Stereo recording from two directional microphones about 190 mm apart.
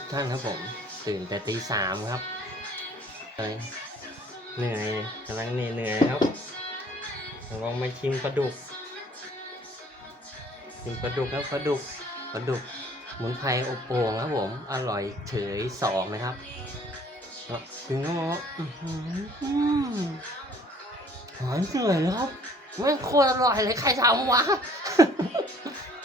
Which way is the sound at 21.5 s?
20° right (ahead or behind).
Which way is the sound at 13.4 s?
15° right (ahead or behind).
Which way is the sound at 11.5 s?
15° right (ahead or behind).